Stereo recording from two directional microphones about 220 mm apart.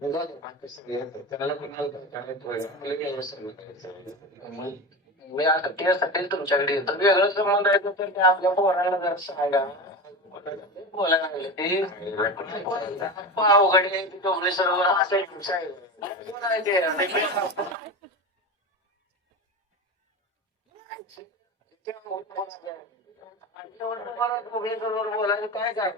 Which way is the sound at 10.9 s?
20° left (ahead or behind).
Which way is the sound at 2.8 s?
15° left (ahead or behind).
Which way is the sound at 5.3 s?
20° left (ahead or behind).